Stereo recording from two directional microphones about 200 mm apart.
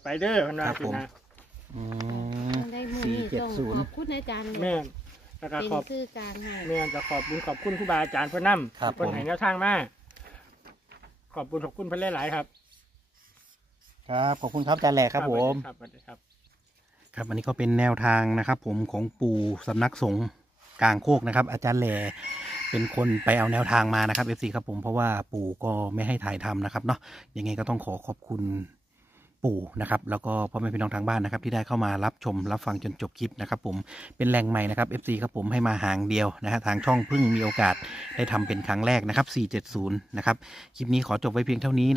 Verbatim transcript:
ไปเด้อพนักงานสี่เจ็ดศูนย์ขอบคุณอาจารย์แม่แล้วก็ขอบคือการให้แม่จะขอบคุณขอบคุณครูบาอาจารย์เพื่อนนำเพื่อนให้แนวทางมาขอบคุณขอบคุณเพื่อนหลายๆครับครับขอบคุณครับอาจารย์แหล่ครับผมครับสวัสดีครับครับอันนี้ก็เป็นแนวทางนะครับผมของปู่สำนักสงฆ์กลางโคกนะครับอาจารย์แหล่เป็นคนไปเอาแนวทางมานะครับ เอฟ ซี ครับผมเพราะว่าปู่ก็ไม่ให้ถ่ายทำนะครับเนาะยังไงก็ต้องขอขอบคุณปู่นะครับแล้วก็พ่อแม่พี่น้องทางบ้านนะครับที่ได้เข้ามารับชมรับฟังจนจบคลิปนะครับผมเป็นแรงใหม่นะครับ เอฟ ซี ครับผมให้มาหางเดียวนะฮะทางช่องเพิ่งมีโอกาสได้ทำเป็นครั้งแรกนะครับสี่เจ็ดศูนย์นะครับคลิปนี้ขอจบไว้เพียงเท่านี้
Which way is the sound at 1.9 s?
15° right (ahead or behind).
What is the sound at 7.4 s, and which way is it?
Speech, 5° left (ahead or behind).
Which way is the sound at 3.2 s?
60° left (ahead or behind).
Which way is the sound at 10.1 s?
50° right (ahead or behind).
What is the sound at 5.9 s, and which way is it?
Speech, 60° left (ahead or behind).